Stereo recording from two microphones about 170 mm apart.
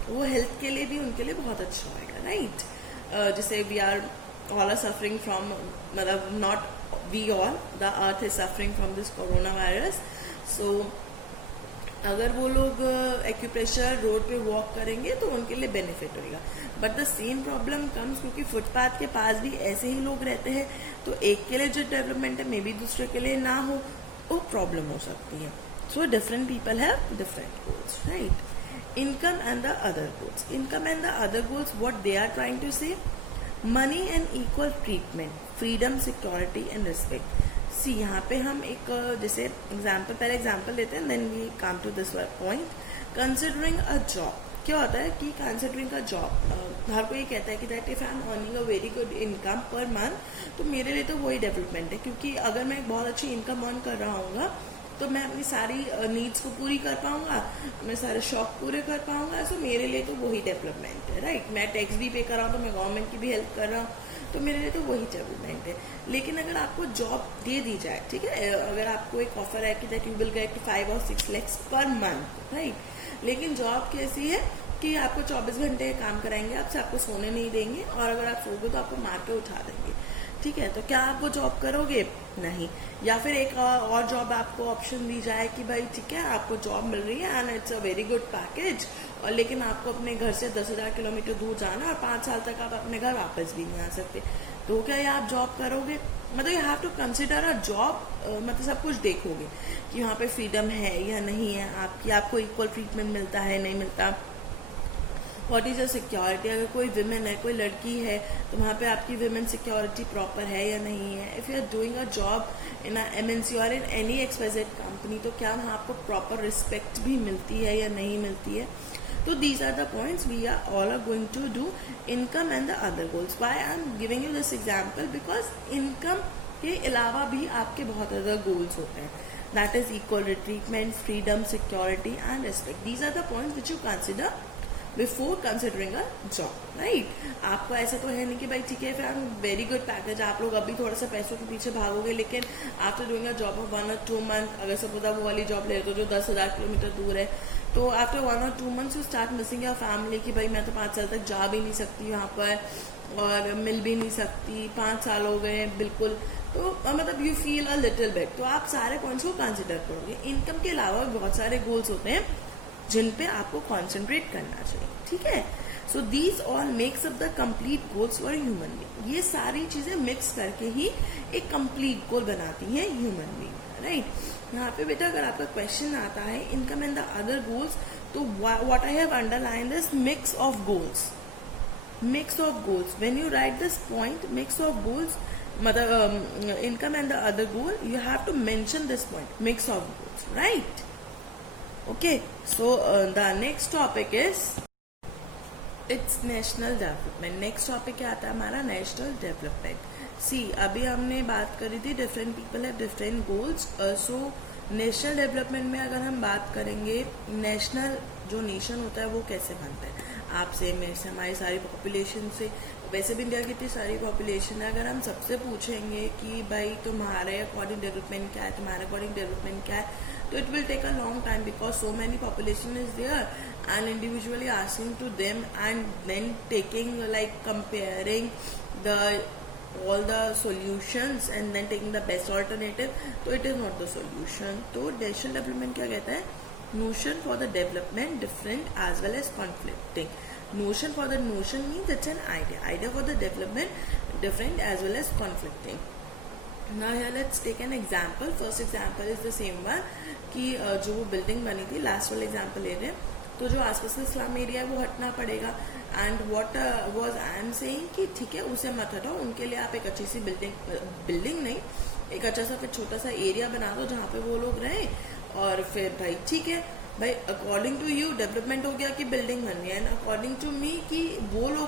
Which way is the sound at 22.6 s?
55° left (ahead or behind).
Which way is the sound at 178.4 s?
60° left (ahead or behind).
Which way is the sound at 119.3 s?
55° left (ahead or behind).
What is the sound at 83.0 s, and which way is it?
A woman's voice, 55° left (ahead or behind).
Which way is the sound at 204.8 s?
60° left (ahead or behind).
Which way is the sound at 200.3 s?
60° left (ahead or behind).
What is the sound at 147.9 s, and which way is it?
A woman's voice, 55° left (ahead or behind).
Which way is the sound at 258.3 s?
60° left (ahead or behind).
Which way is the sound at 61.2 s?
55° left (ahead or behind).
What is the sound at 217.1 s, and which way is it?
Speech, 60° left (ahead or behind).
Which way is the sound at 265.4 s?
60° left (ahead or behind).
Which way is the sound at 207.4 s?
60° left (ahead or behind).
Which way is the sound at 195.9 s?
60° left (ahead or behind).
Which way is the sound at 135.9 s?
60° left (ahead or behind).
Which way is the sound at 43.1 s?
55° left (ahead or behind).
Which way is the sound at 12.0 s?
55° left (ahead or behind).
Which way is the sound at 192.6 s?
50° left (ahead or behind).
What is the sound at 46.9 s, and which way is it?
A woman's voice, 55° left (ahead or behind).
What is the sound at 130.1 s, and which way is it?
Speech, 55° left (ahead or behind).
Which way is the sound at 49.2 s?
55° left (ahead or behind).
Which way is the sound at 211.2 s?
60° left (ahead or behind).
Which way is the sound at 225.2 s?
60° left (ahead or behind).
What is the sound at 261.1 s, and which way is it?
A woman's voice, 65° left (ahead or behind).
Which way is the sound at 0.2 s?
55° left (ahead or behind).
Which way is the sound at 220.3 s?
60° left (ahead or behind).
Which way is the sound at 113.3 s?
55° left (ahead or behind).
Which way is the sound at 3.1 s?
55° left (ahead or behind).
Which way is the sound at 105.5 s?
55° left (ahead or behind).